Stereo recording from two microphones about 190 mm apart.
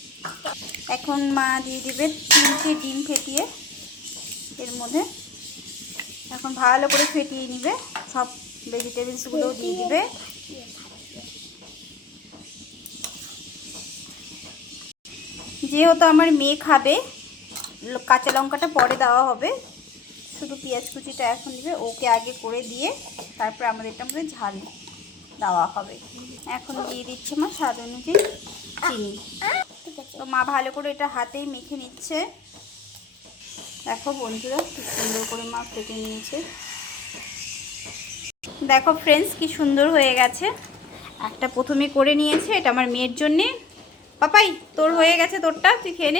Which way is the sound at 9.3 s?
15° left (ahead or behind).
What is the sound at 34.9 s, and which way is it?
Speech, 5° left (ahead or behind).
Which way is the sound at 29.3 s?
25° left (ahead or behind).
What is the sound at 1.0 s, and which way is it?
A woman's voice, 5° left (ahead or behind).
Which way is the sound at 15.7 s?
10° left (ahead or behind).